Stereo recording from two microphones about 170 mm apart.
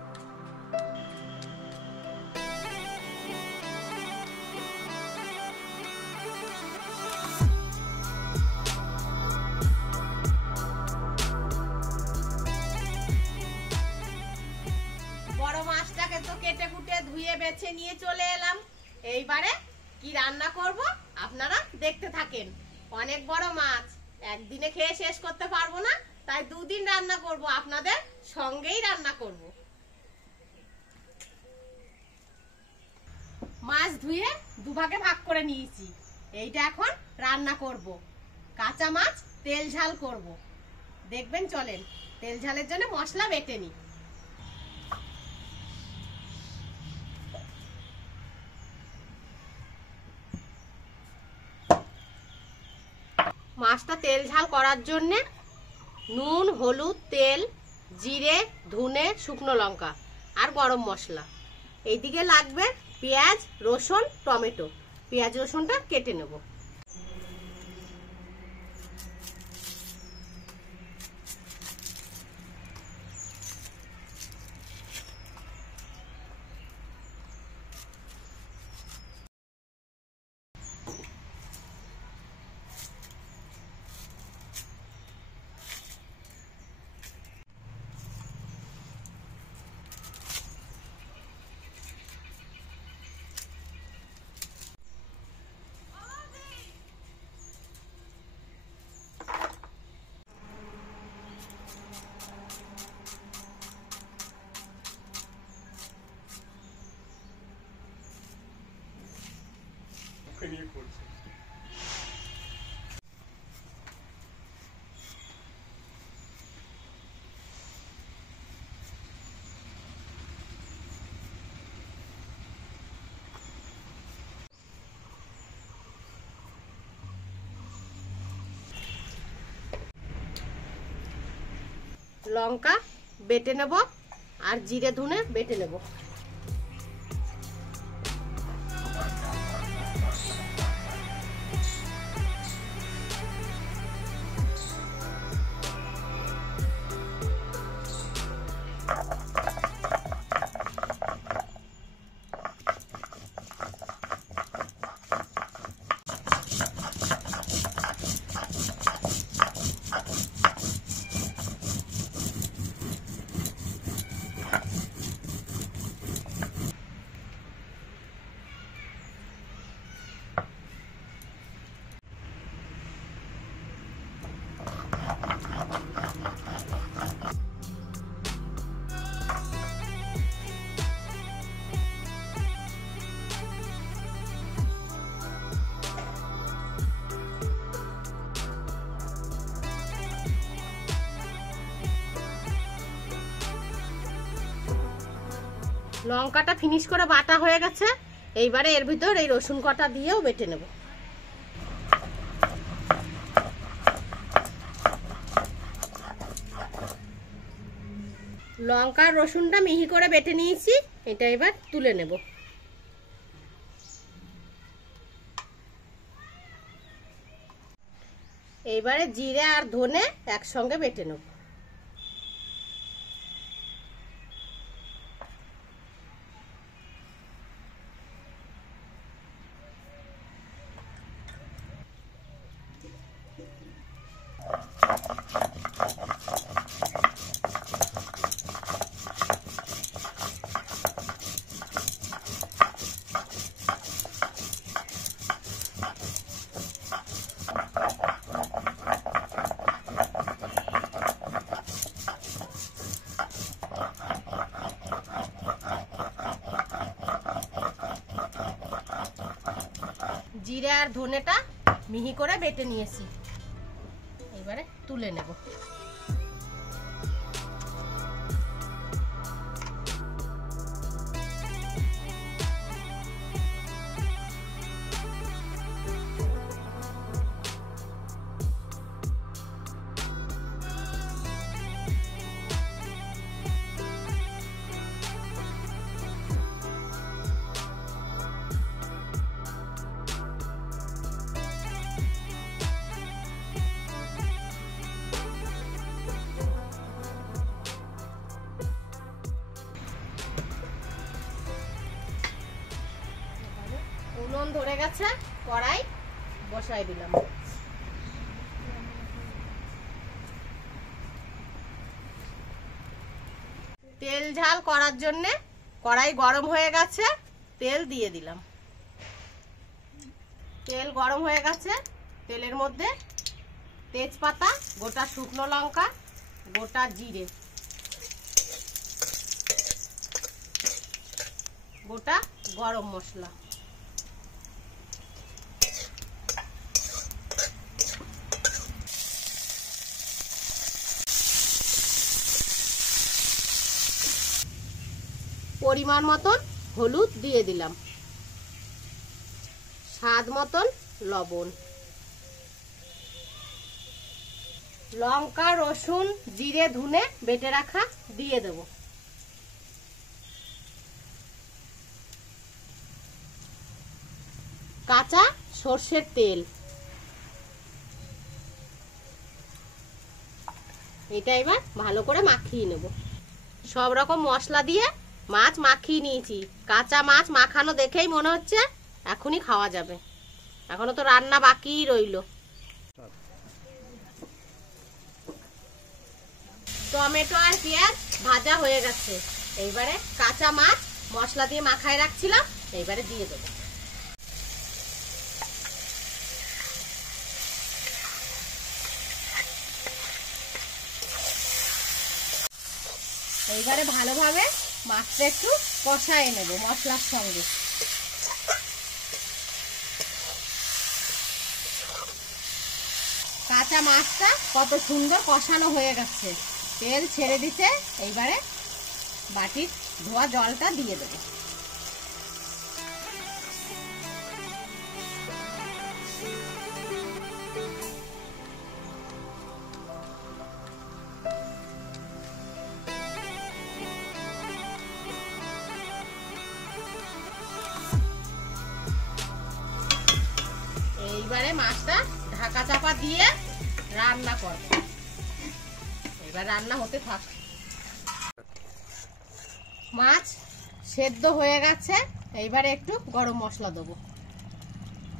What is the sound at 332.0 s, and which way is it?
Speech, 10° right (ahead or behind).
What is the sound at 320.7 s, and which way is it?
Speech, 10° right (ahead or behind).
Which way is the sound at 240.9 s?
25° right (ahead or behind).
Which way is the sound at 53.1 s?
Centre (ahead or behind).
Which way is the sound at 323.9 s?
10° right (ahead or behind).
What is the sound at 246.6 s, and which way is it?
Pig, 15° right (ahead or behind).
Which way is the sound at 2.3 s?
Centre (ahead or behind).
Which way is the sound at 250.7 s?
5° right (ahead or behind).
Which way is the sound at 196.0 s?
15° left (ahead or behind).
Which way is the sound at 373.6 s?
Centre (ahead or behind).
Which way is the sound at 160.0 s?
10° right (ahead or behind).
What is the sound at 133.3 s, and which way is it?
A woman's voice, 10° right (ahead or behind).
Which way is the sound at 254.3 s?
10° right (ahead or behind).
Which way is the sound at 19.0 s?
Centre (ahead or behind).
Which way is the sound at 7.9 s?
15° right (ahead or behind).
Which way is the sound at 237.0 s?
Centre (ahead or behind).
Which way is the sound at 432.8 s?
Centre (ahead or behind).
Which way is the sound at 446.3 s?
Centre (ahead or behind).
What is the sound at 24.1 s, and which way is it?
A child's voice, centre (ahead or behind).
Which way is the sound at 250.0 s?
20° right (ahead or behind).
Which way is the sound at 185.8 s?
Centre (ahead or behind).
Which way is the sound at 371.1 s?
35° left (ahead or behind).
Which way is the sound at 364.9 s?
25° left (ahead or behind).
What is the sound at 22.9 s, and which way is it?
A woman's voice, centre (ahead or behind).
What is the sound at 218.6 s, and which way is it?
A woman's voice, 10° left (ahead or behind).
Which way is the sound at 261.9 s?
10° right (ahead or behind).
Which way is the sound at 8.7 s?
Centre (ahead or behind).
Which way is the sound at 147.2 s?
Centre (ahead or behind).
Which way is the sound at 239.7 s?
5° right (ahead or behind).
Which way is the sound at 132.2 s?
15° left (ahead or behind).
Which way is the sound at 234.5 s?
Centre (ahead or behind).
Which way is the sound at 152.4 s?
Centre (ahead or behind).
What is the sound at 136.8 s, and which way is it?
Music, centre (ahead or behind).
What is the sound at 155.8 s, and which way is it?
Chopping, 10° right (ahead or behind).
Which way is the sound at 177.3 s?
Centre (ahead or behind).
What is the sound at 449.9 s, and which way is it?
Speech, 55° left (ahead or behind).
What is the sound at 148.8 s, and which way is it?
Music, centre (ahead or behind).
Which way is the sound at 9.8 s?
20° right (ahead or behind).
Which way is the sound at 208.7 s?
60° right (ahead or behind).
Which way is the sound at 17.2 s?
Centre (ahead or behind).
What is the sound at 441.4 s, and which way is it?
Music, centre (ahead or behind).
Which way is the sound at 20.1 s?
Centre (ahead or behind).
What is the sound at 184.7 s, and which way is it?
Music, 20° right (ahead or behind).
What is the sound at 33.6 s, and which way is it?
A child's voice, centre (ahead or behind).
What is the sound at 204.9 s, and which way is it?
Chopping, 10° left (ahead or behind).